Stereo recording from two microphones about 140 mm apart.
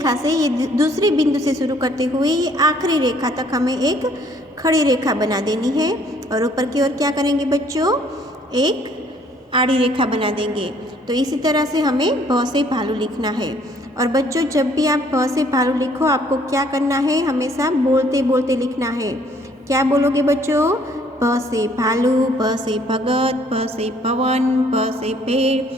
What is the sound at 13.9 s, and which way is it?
A woman's voice, 20° right (ahead or behind).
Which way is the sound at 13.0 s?
30° right (ahead or behind).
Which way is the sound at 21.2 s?
20° right (ahead or behind).